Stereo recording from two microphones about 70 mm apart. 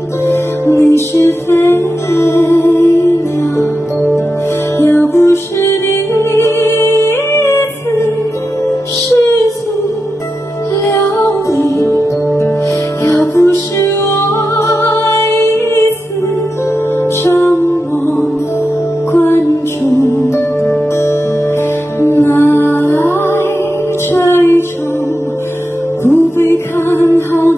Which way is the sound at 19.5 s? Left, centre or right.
Left.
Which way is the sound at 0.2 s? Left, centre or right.
Left.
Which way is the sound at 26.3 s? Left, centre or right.
Left.